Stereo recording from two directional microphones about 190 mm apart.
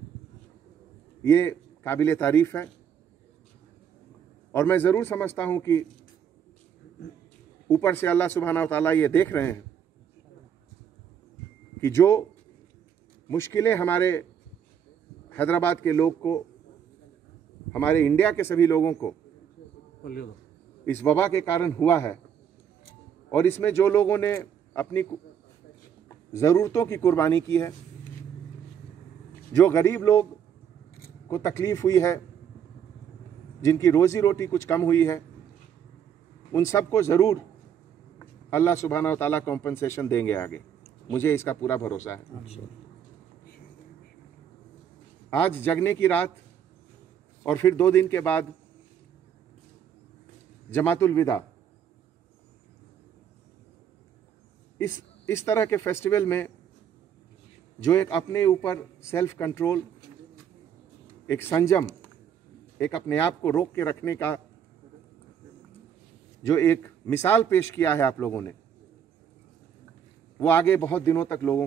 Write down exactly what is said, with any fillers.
ये काबिल तारीफ है और मैं ज़रूर समझता हूँ कि ऊपर से अल्लाह सुब्हाना व तआला ये देख रहे हैं कि जो मुश्किलें हमारे हैदराबाद के लोग को, हमारे इंडिया के सभी लोगों को इस वबा के कारण हुआ है, और इसमें जो लोगों ने अपनी ज़रूरतों की कुर्बानी की है, जो गरीब लोग को तकलीफ़ हुई है, जिनकी रोज़ी रोटी कुछ कम हुई है, उन सबको ज़रूर अल्लाह सुब्हाना व तआला कॉम्पनसेशन देंगे आगे, मुझे इसका पूरा भरोसा है। आज जगने की रात और फिर दो दिन के बाद जमातुल विदा, इस इस तरह के फेस्टिवल में जो एक अपने ऊपर सेल्फ कंट्रोल, एक संयम, एक अपने आप को रोक के रखने का जो एक मिसाल पेश किया है आप लोगों ने, वो आगे बहुत दिनों तक लोगों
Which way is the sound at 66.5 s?
15° left (ahead or behind).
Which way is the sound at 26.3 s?
15° left (ahead or behind).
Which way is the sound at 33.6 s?
15° left (ahead or behind).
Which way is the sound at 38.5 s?
15° left (ahead or behind).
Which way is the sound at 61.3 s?
15° left (ahead or behind).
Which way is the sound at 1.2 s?
15° left (ahead or behind).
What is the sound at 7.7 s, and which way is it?
Speech, 10° left (ahead or behind).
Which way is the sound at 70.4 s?
10° left (ahead or behind).